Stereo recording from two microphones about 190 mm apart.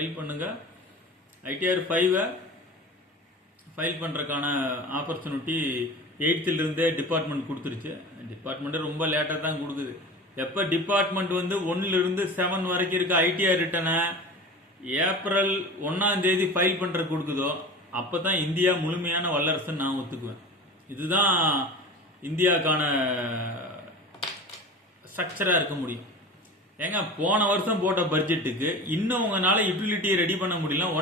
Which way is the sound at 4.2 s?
10° right (ahead or behind).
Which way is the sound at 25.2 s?
10° right (ahead or behind).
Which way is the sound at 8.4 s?
10° right (ahead or behind).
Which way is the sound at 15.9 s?
10° right (ahead or behind).